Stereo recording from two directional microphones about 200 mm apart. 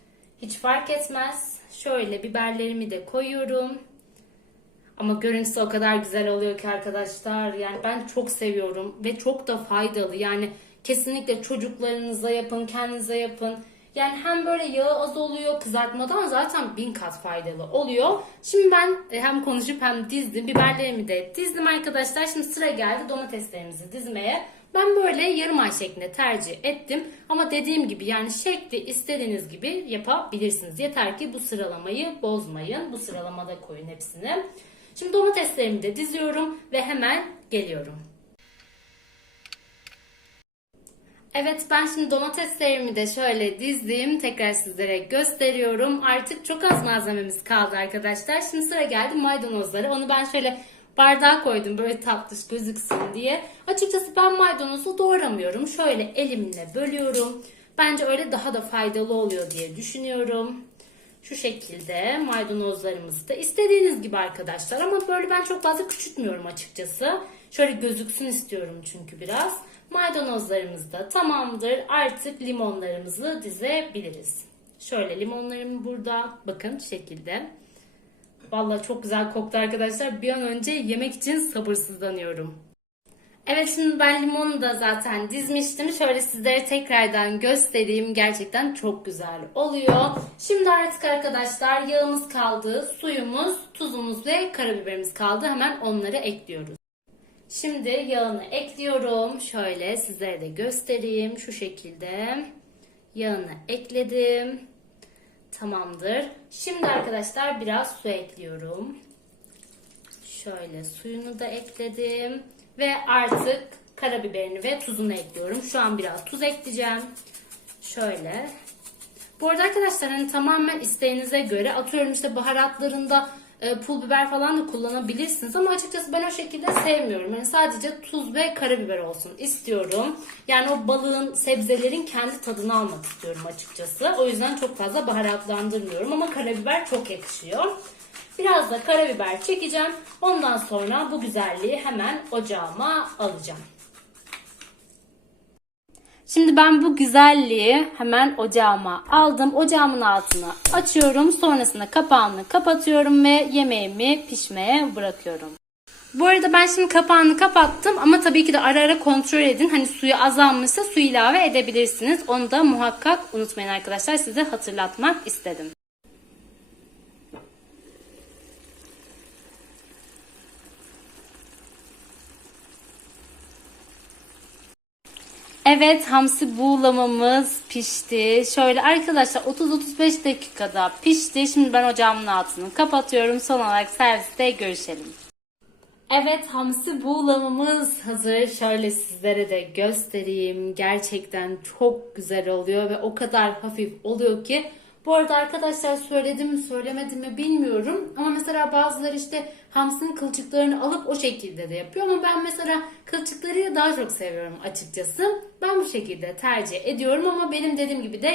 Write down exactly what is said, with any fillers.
Hiç fark etmez. Şöyle biberlerimi de koyuyorum. Ama görüntüsü o kadar güzel oluyor ki arkadaşlar. Yani ben çok seviyorum ve çok da faydalı. Yani kesinlikle çocuklarınıza yapın, kendinize yapın. Yani hem böyle yağı az oluyor, kızartmadan zaten bin kat faydalı oluyor. Şimdi ben hem konuşup hem dizdim. Biberlerimi de dizdim arkadaşlar. Şimdi sıra geldi domateslerimizi dizmeye. Ben böyle yarım ay şeklinde tercih ettim. Ama dediğim gibi yani şekli istediğiniz gibi yapabilirsiniz. Yeter ki bu sıralamayı bozmayın. Bu sıralamada koyun hepsini. Şimdi domateslerimi de diziyorum ve hemen geliyorum. Evet, ben şimdi domateslerimi de şöyle dizdim. Tekrar sizlere gösteriyorum. Artık çok az malzememiz kaldı arkadaşlar. Şimdi sıra geldi maydanozları. Onu ben şöyle bardağa koydum böyle tatlış gözüksün diye. Açıkçası ben maydanozu doğramıyorum. Şöyle elimle bölüyorum. Bence öyle daha da faydalı oluyor diye düşünüyorum. Şu şekilde maydanozlarımızı da istediğiniz gibi arkadaşlar. Ama böyle ben çok fazla küçültmüyorum açıkçası. Şöyle gözüksün istiyorum çünkü biraz. Maydanozlarımız da tamamdır. Artık limonlarımızı dizebiliriz. Şöyle limonlarım burada. Bakın şu şekilde. Vallahi çok güzel koktu arkadaşlar. Bir an önce yemek için sabırsızlanıyorum. Evet, şimdi ben limonu da zaten dizmiştim. Şöyle sizlere tekrardan göstereyim. Gerçekten çok güzel oluyor. Şimdi artık arkadaşlar yağımız kaldı. Suyumuz, tuzumuz ve karabiberimiz kaldı. Hemen onları ekliyoruz. Şimdi yağını ekliyorum. Şöyle sizlere de göstereyim. Şu şekilde yağını ekledim. Tamamdır. Şimdi arkadaşlar biraz su ekliyorum. Şöyle suyunu da ekledim. Ve artık karabiberini ve tuzunu ekliyorum. Şu an biraz tuz ekleyeceğim. Şöyle. Bu arada arkadaşlar hani tamamen isteğinize göre, atıyorum işte baharatlarında e, pul biber falan da kullanabilirsiniz. Ama açıkçası ben o şekilde sevmiyorum. Yani sadece tuz ve karabiber olsun istiyorum. Yani o balığın, sebzelerin kendi tadını almak istiyorum açıkçası. O yüzden çok fazla baharatlandırmıyorum. Ama karabiber çok yakışıyor. Biraz da karabiber çekeceğim. Ondan sonra bu güzelliği hemen ocağıma alacağım. Şimdi ben bu güzelliği hemen ocağıma aldım. Ocağımın altını açıyorum. Sonrasında kapağını kapatıyorum ve yemeğimi pişmeye bırakıyorum. Bu arada ben şimdi kapağını kapattım ama tabii ki de ara ara kontrol edin. Hani suyu azalmışsa su ilave edebilirsiniz. Onu da muhakkak unutmayın arkadaşlar. Size hatırlatmak istedim. Evet, hamsi buğulamamız pişti. Şöyle arkadaşlar otuz otuz beş dakikada pişti. Şimdi ben ocağımın altını kapatıyorum. Son olarak serviste görüşelim. Evet, hamsi buğulamamız hazır. Şöyle sizlere de göstereyim. Gerçekten çok güzel oluyor ve o kadar hafif oluyor ki. Bu arada arkadaşlar söyledim mi söylemedim mi bilmiyorum. Ama mesela bazıları işte hamsinin kılçıklarını alıp o şekilde de yapıyor. Ama ben mesela kılçıkları daha çok seviyorum açıkçası. Ben bu şekilde tercih ediyorum ama benim dediğim gibi de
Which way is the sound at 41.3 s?
40° left (ahead or behind).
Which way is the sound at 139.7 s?
30° left (ahead or behind).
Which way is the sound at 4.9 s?
45° left (ahead or behind).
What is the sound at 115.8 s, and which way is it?
A woman's voice, 45° left (ahead or behind).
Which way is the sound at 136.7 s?
40° left (ahead or behind).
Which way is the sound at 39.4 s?
Centre (ahead or behind).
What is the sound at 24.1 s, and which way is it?
A woman's voice, 40° left (ahead or behind).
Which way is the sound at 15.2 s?
35° left (ahead or behind).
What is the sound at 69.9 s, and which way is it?
A woman's voice, 40° left (ahead or behind).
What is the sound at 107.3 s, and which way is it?
A woman's voice, 35° left (ahead or behind).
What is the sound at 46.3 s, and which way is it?
A woman's voice, 40° left (ahead or behind).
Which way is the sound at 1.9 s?
40° left (ahead or behind).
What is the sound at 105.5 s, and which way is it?
A woman's voice, 45° left (ahead or behind).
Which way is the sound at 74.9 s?
40° left (ahead or behind).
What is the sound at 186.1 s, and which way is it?
A woman's voice, 25° left (ahead or behind).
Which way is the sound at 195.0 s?
30° left (ahead or behind).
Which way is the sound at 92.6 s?
40° left (ahead or behind).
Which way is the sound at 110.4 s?
45° left (ahead or behind).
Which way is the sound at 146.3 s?
Centre (ahead or behind).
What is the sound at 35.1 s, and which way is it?
A woman's voice, 35° left (ahead or behind).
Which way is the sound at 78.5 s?
40° left (ahead or behind).